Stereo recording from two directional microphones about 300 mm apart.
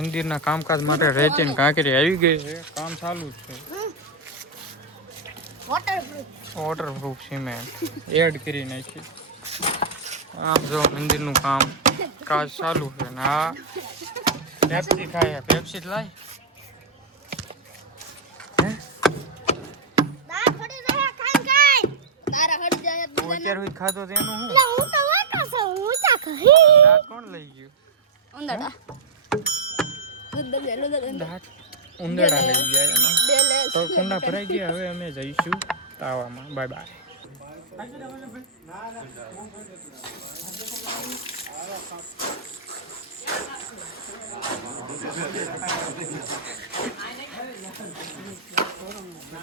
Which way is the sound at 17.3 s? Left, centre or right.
Right.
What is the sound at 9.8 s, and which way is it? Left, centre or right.
Keys jangling, left.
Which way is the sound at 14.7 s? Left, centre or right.
Centre.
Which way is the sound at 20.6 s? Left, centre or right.
Right.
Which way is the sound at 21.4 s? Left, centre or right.
Right.